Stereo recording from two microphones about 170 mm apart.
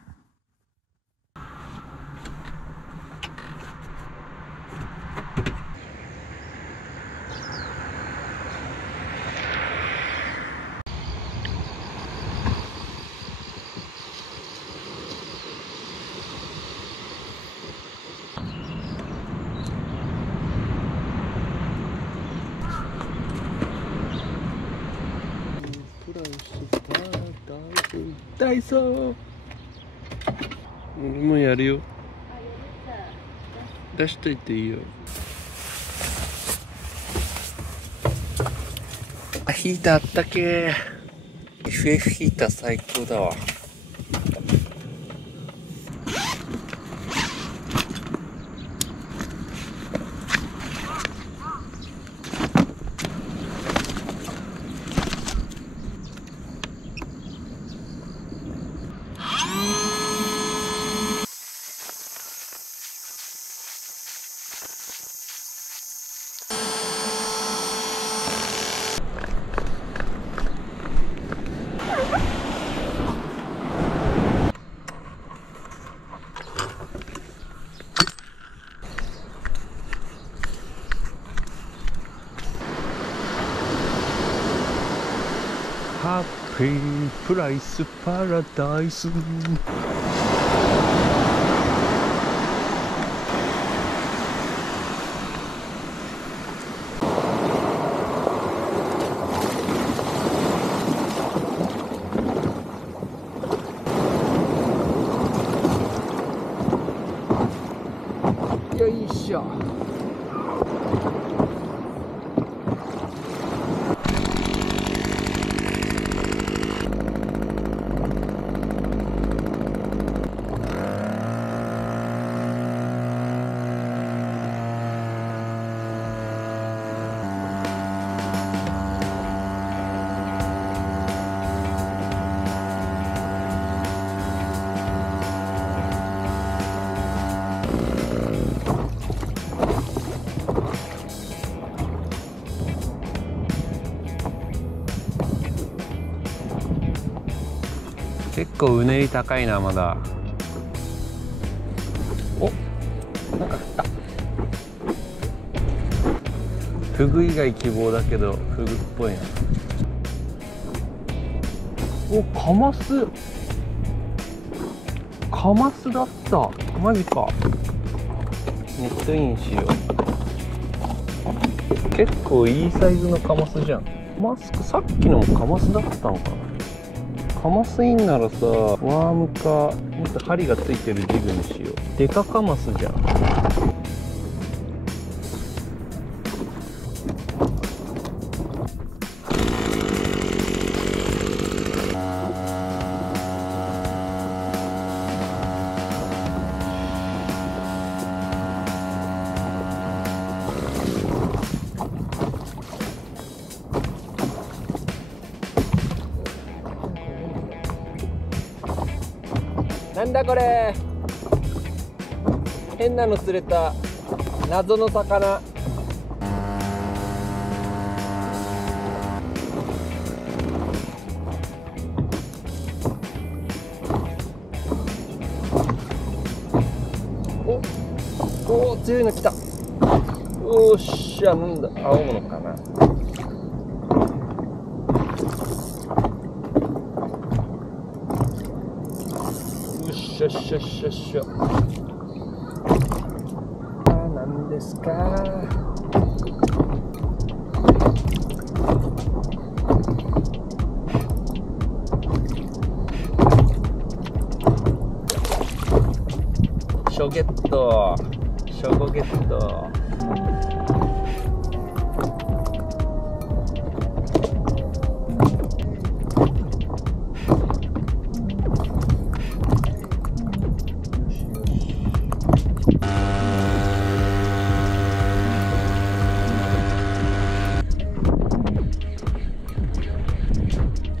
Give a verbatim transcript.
ダイソー。もうやるよ。出しといていいよ。あ、ヒーターあったけー。エフエフ ヒーター最高だわ。ハッピープライスパラダイス。よいしょ。結構うねり高いな、まだ。お、なんか降った。フグ以外希望だけどフグっぽいな。お、カマスカマスだった。マジか。ネットインしよう。結構いいサイズのカマスじゃん。マスクさっきのもカマスだったのかな。カマスインならさ、ワームかもっと針がついてるジグにしよう。デカカマスじゃん。なんだこれ、変なの釣れた。謎の魚。おお、強いの来た。おっしゃ、なんだ、青物かな。よっしゃよっしゃよっしゃ。あ、なんですか。ショゲット、ショゴゲット。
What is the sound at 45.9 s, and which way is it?
Zipper, centre (ahead or behind).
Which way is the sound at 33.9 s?
90° left.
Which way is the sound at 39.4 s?
10° left (ahead or behind).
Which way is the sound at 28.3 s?
90° left.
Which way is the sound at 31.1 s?
90° left.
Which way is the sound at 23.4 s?
Centre (ahead or behind).